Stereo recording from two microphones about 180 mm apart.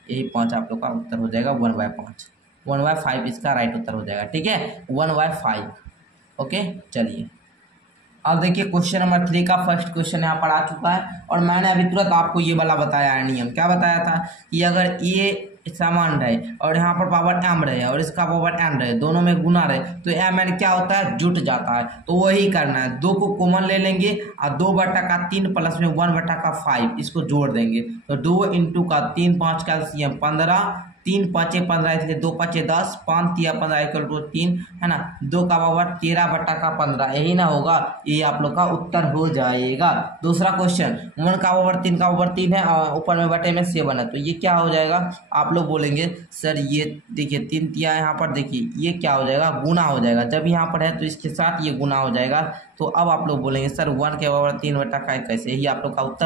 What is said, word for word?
यही पाँच आप लोग का उत्तर हो जाएगा, वन बाय पाँच, वन बाय फाइव इसका राइट उत्तर हो जाएगा। ठीक है, वन बाय फाइव। ओके चलिए अब देखिए क्वेश्चन नंबर थ्री का फर्स्ट क्वेश्चन यहाँ पर आ चुका है और मैंने अभी तुरंत आपको ये वाला बताया है नियम। क्या बताया था कि अगर ये समान रहे और यहाँ पर पावर एम रहे और इसका पावर एन रहे, दोनों में गुना रहे, तो एम एन क्या होता है, जुट जाता है। तो वही करना है, दो को कॉमन ले लेंगे और दो बटा का तीन प्लस में वन बटा का फाइव इसको जोड़ देंगे। तो दो इंटू का तीन, पाँच कैल्सियम पंद्रह, तीन पाँचे पंद्रह, इसलिए दो पाँचे दस, पाँच तिया पंद्रह इक्वल टू तीन है ना, दो का पावर तेरह बटा का पंद्रह, यही ना होगा, ये आप लोग का उत्तर हो जाएगा। दूसरा क्वेश्चन, वन का पावर तीन का पावर तीन है और ऊपर में बटे में सेवन है, तो ये क्या हो जाएगा, आप लोग बोलेंगे सर ये देखिए तीन तिया यहाँ पर देखिए ये क्या हो जाएगा, गुना हो जाएगा। जब यहाँ पर है तो इसके साथ ये गुना हो जाएगा। तो अब आप लोग बोलेंगे सर वन के पावर तीन बटा का कैसे, ही आप लोग का उत्तर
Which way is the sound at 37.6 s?
35° right (ahead or behind).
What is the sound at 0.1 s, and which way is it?
Speech, 40° right (ahead or behind).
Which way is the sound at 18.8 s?
45° right (ahead or behind).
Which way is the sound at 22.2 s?
45° right (ahead or behind).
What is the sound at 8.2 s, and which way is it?
Speech, 40° right (ahead or behind).